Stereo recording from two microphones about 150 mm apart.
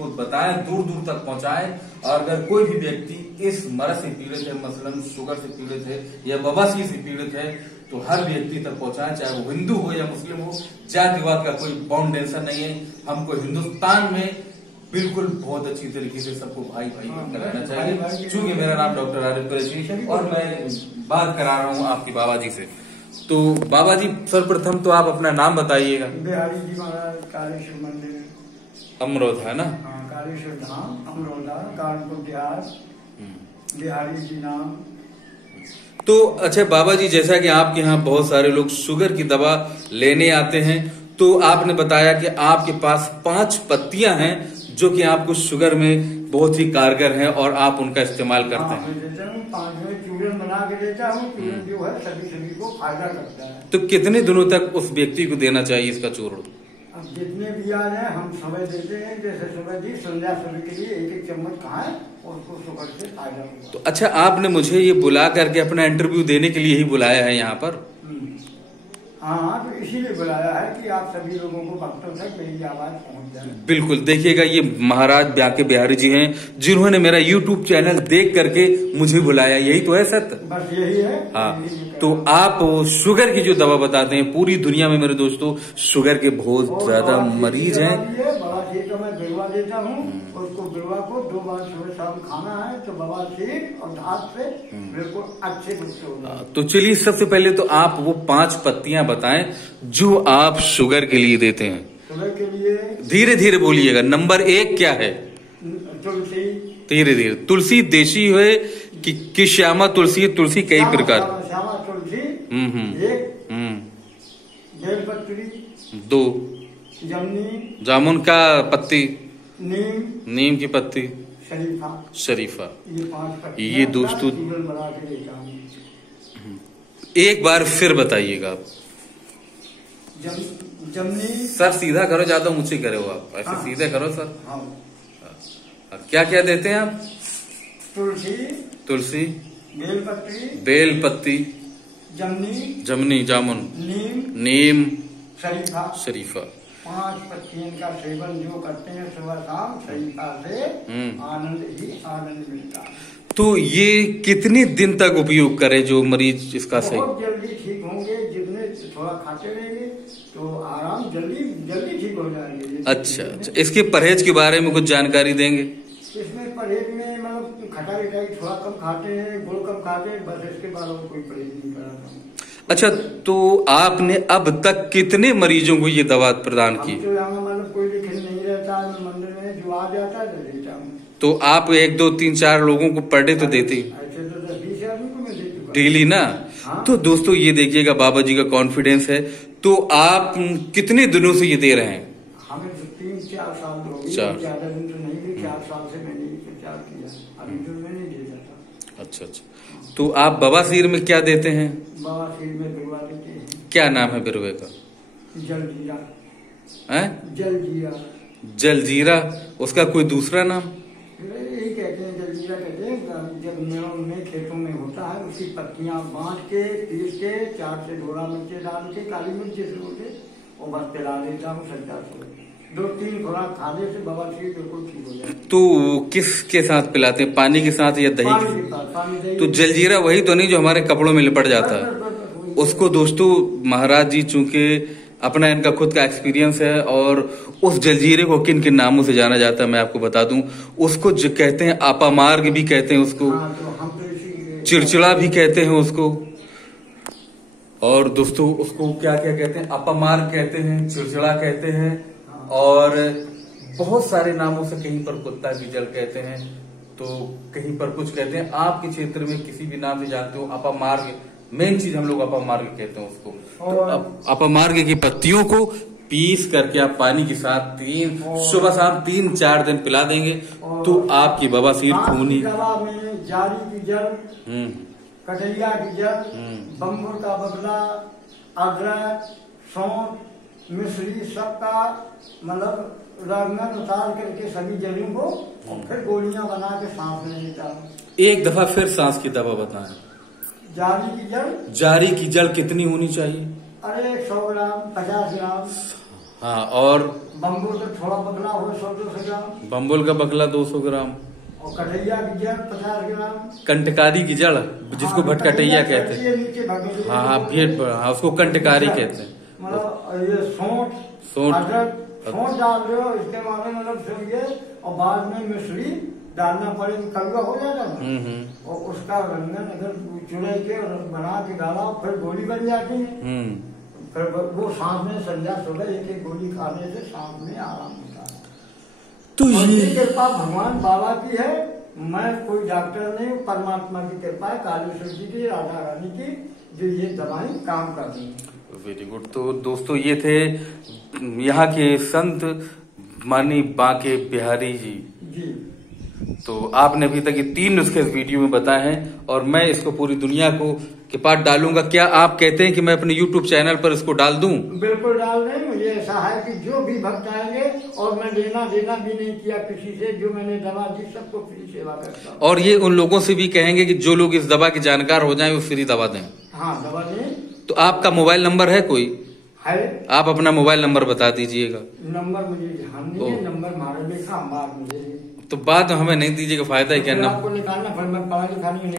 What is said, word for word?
बताएं, दूर दूर तक पहुंचाएं। और अगर कोई भी व्यक्ति इस मर्ज से पीड़ित है, मसलन शुगर से पीड़ित है या बवासीर से पीड़ित है, तो हर व्यक्ति तक पहुंचाएं, चाहे वो हिंदू हो या मुस्लिम हो। जातिवाद का कोई बाउंडेशन नहीं है। हमको हिंदुस्तान में बिल्कुल बहुत अच्छी तरीके से सबको भाई भाई कराना चाहिए। चूंकि मेरा नाम डॉक्टर आरिफ कुरैशी और मैं बात करा रहा हूँ आपके बाबा जी से। तो बाबा जी सर्वप्रथम तो आप अपना नाम बताइएगा। बिहारी जी महाराज, कालेश्वर मंदिर अमरोधा है ना? हाँ, कालेश्वर धाम अमरोधा, कानपुर बिहार, बिहारी जी नाम। तो अच्छा बाबा जी, जैसा कि आपके यहाँ बहुत सारे लोग शुगर की दवा लेने आते हैं, तो आपने बताया कि आपके पास पांच पत्तियां हैं जो कि आपको शुगर में बहुत ही कारगर हैं और आप उनका इस्तेमाल करते हाँ, हैं। देता हूँ, पांच चूरन बना के देता हूँ। चूरन जो है सभी सभी को फायदा करता है। तो कितने दिनों तक उस व्यक्ति को देना चाहिए इसका चूर्ण? अब जितने भी आ जाए हम समय देते हैं। जैसे सुबह दी संध्या सभी के लिए एक एक चम्मच खाएं और उसको शुगर से फायदा होगा। तो अच्छा, आपने मुझे ये बुला करके अपना इंटरव्यू देने के लिए ही बुलाया है यहाँ पर? हाँ, तो इसीलिए बुलाया है कि आप सभी लोगों को भक्तों तक मेरी आवाज पहुंच जाए। बिल्कुल, देखिएगा ये महाराज ब्याके बिहारी जी हैं जिन्होंने मेरा यूट्यूब चैनल देख करके मुझे बुलाया। यही तो है सत्य? बस यही है। हाँ, तो आप शुगर की जो दवा बताते हैं, पूरी दुनिया में मेरे दोस्तों शुगर के बहुत ज्यादा मरीज हैं। बवासीर का मैं बिरवा देता हूँ। उसको बिरवा को दो बार सुबह शाम खाना है तो बवासीर और धात से बिल्कुल अच्छे से होगा। तो चलिए, सबसे पहले तो आप वो पांच पत्तियां बताएं जो आप शुगर के लिए देते हैं। शुगर के लिए धीरे धीरे बोलिएगा। नंबर एक क्या है? तुलसी। धीरे धीरे। तुलसी देशी है कि, कि श्यामा तुलसी? तुलसी कई प्रकार। श्यामा तुलसी एक, बेलपत्री दो, जमनी जामुन का पत्ती, नीम नीम की पत्ती, शरीफा शरीफा ये पांच। ये दोस्तों एक बार फिर बताइएगा आप। जम, जमनी सर सीधा करो, ज्यादा ऊंची करे हो आप, ऐसे हाँ। सीधे करो सर। हाँ। हाँ। क्या क्या देते हैं आप? तुलसी तुलसी बेलपत्ती बेलपत्ती जमनी जमनी जामुन, नीम नीम शरीफा शरीफा। पांच पत्तियों का सेवन जो करते हैं सुबह शाम, शरीफा से आनंद ही आनंद मिलता है। तो ये कितने दिन तक उपयोग करे जो मरीज इसका सही? बहुत जल्दी ठीक होंगे। जितने थोड़ा खाते रहेंगे तो आराम जल्दी जल्दी ठीक हो जाएंगे। अच्छा अच्छा, इसके परहेज के बारे में कुछ जानकारी देंगे? इसमें परहेज में मतलब खटाई खटाई थोड़ा कम खाते हैं, गुड़ कम खाते हैं, बस इसके बाद और कोई परहेज नहीं कराता। अच्छा, तो आपने अब तक कितने मरीजों को ये दवा प्रदान की? तो यहाँ मतलब कोई लिखन नहीं रहता है मंदिर में, जो आ जाता है तो देता हूँ। तो आप एक दो तीन चार लोगों को पर डे तो देते ही? अच्छा, तो दस बीस आदमी को मैं दे चुका डेली ना। हाँ? तो दोस्तों ये देखिएगा बाबा जी का कॉन्फिडेंस है। तो आप कितने दिनों से ये दे रहे हैं? हमें तो तीन चार साल हो गए, ज्यादा दिन तो नहीं, चार साल से मैंने प्रचार किया। अभी तो मैंने अच्छा अच्छा। तो आप बवासीर में क्या देते हैं? बवासीर में बिरवा देते हैं। क्या नाम है बिरवे का? जलजीरा है? जलजीरा। जलजीरा, उसका कोई दूसरा नाम? यही कहते हैं, जलजीरा कहते हैं। जब में खेतों में होता है, उसकी पत्तियां बांट के पीस के चार से घोड़ा मिर्ची डाल के काली मिर्ची से होते और बस पिला देता हूँ सज्जा से। दो तीन खुराक खाने से बवासीर बिल्कुल ठीक हो जाए। तो किस के साथ पिलाते हैं, पानी के साथ या दही के साथ? तो जलजीरा वही तो नहीं जो हमारे कपड़ों में लिपट जाता है? उसको दोस्तों महाराज जी चूंकि अपना इनका खुद का एक्सपीरियंस है और उस जलजीरे को किन किन नामों से जाना जाता है मैं आपको बता दूं। उसको जो कहते हैं आपामार्ग भी कहते हैं उसको, चिड़चिड़ा भी कहते हैं उसको, और दोस्तों उसको क्या क्या कहते हैं, अपामार्ग कहते हैं, चिड़चिड़ा कहते हैं, और बहुत सारे नामों से, कहीं पर कुत्ता की जल कहते हैं, तो कहीं पर कुछ कहते हैं। आपके क्षेत्र में किसी भी नाम से जानते हो, अपामार्ग मेन चीज हम लोग अपामार्ग कहते हैं उसको। तो अपामार्ग की पत्तियों को पीस करके आप पानी के साथ तीन सुबह शाम तीन चार दिन पिला देंगे तो आपकी बवासीर खूनी में जारी की जल, कटैया की जल, बम्बुर का बदला, अदरक, सौंठ, मिश्री सबका मतलब रगन उतार करके सभी जलों को और फिर गोलियां बना के सांस ले लेता हूँ। एक दफा फिर सांस की दवा बताएं। जारी की जल, जारी की जल कितनी होनी चाहिए? अरे सौ ग्राम, पचास ग्राम। हाँ, और बम्बुल का थोड़ा बगला हो सौ दो सौ ग्राम। बम्बुल का बगला दो सौ ग्राम। और कटैया की जड़ पचास ग्राम। कंटकारी की जड़ जिसको भटकटैया कहते हैं। हाँ हाँ भेट, हाँ उसको कंटकारी कहते हैं। मतलब ये सौंठ, सौंठ सौंठ डाल रहे हो इसके बाद मतलब सुनिए, और बाद में मिश्री डालना पड़े, कलवा हो जाएगा ना, और उसका रंगन अगर चुने के बना के डाला फिर गोली बन जाती है। फिर वो सांस में संध्या सुबह एक एक गोली खाने से सांस में आराम होता है। तो ये कृपा भगवान बाबा की है, मैं कोई डॉक्टर नहीं हूँ, परमात्मा की कृपा है, कालेश्वर जी की, राधा रानी की, जो ये दवाई काम करती है। Very good. तो दोस्तों ये थे यहाँ के संत मानी बांके बिहारी जी जी। तो आपने अभी तक ये तीन नुस्खे इस वीडियो में बताए हैं और मैं इसको पूरी दुनिया को के पास डालूंगा। क्या आप कहते हैं कि मैं अपने यूट्यूब चैनल पर इसको डाल दूं? बिल्कुल डाल दें। मुझे ऐसा है कि जो भी भक्त आएंगे, और मैं लेना देना भी नहीं किया किसी से, जो मैंने दवा दी सबको फ्री सेवा करता हूं। और ये उन लोगों से भी कहेंगे कि जो लोग इस दवा के जानकार हो जाएं वो फ्री दवा दें। हाँ दवा दें। तो आपका मोबाइल नंबर है कोई? है। आप अपना मोबाइल नंबर बता दीजिएगा। नंबर मुझे ध्यान नहीं है, नंबर मारे देखा मुझे, तो बात हमें नहीं दीजिएगा, फायदा ही क्या? आपको निकालना, मैं पढ़ा लिखा नहीं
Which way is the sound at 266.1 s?
55° right (ahead or behind).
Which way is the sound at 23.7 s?
80° right.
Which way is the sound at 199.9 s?
10° left (ahead or behind).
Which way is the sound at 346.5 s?
5° left (ahead or behind).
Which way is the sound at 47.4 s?
10° right (ahead or behind).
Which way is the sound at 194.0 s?
Centre (ahead or behind).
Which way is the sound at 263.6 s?
15° left (ahead or behind).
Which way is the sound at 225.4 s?
5° left (ahead or behind).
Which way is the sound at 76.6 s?
Centre (ahead or behind).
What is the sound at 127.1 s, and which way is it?
A man's voice, centre (ahead or behind).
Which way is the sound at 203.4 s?
5° left (ahead or behind).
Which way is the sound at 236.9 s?
10° left (ahead or behind).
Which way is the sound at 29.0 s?
5° right (ahead or behind).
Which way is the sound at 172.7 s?
5° left (ahead or behind).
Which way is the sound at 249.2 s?
20° right (ahead or behind).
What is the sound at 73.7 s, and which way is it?
A man's voice, 5° right (ahead or behind).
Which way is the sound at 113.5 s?
10° right (ahead or behind).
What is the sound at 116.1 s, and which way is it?
A man's voice, centre (ahead or behind).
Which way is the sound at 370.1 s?
Centre (ahead or behind).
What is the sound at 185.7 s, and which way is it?
A man's voice, centre (ahead or behind).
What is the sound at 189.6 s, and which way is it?
A man's voice, 5° right (ahead or behind).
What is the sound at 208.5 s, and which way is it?
A man's voice, 5° left (ahead or behind).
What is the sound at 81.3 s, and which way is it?
A man's voice, 15° right (ahead or behind).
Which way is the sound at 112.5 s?
5° right (ahead or behind).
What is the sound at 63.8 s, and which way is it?
A man's voice, centre (ahead or behind).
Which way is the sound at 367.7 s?
Centre (ahead or behind).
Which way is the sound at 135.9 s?
Centre (ahead or behind).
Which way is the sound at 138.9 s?
5° right (ahead or behind).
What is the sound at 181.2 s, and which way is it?
Speech, 5° left (ahead or behind).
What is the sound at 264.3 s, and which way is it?
A man's voice, 80° right.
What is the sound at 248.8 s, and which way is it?
A man's voice, 40° right (ahead or behind).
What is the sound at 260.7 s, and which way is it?
A man's voice, 20° right (ahead or behind).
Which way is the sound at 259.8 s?
20° right (ahead or behind).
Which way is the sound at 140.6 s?
5° right (ahead or behind).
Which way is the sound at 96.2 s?
10° right (ahead or behind).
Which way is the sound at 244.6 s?
Centre (ahead or behind).